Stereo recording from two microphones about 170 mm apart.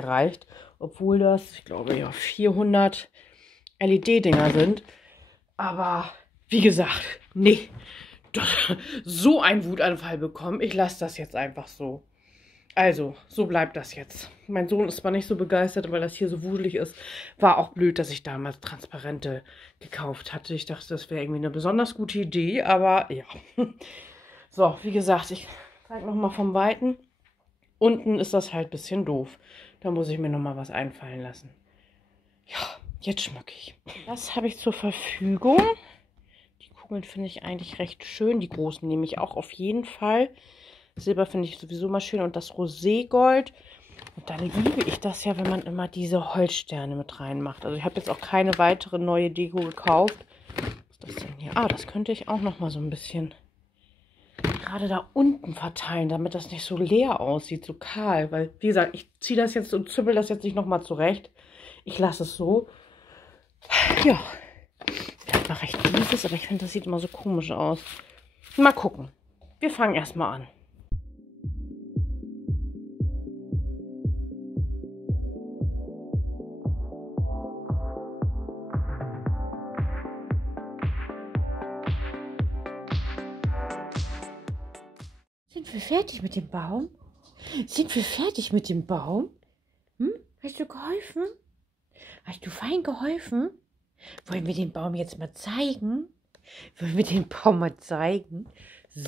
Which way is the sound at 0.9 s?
35° left (ahead or behind).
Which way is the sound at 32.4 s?
Centre (ahead or behind).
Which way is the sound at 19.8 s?
5° left (ahead or behind).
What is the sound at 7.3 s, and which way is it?
Speech, 5° left (ahead or behind).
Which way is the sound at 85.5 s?
25° right (ahead or behind).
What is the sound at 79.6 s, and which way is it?
Music, centre (ahead or behind).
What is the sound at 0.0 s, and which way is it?
Speech, 5° left (ahead or behind).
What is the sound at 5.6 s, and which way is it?
Speech, 15° right (ahead or behind).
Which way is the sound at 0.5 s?
25° left (ahead or behind).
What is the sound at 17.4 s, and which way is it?
Speech, 10° right (ahead or behind).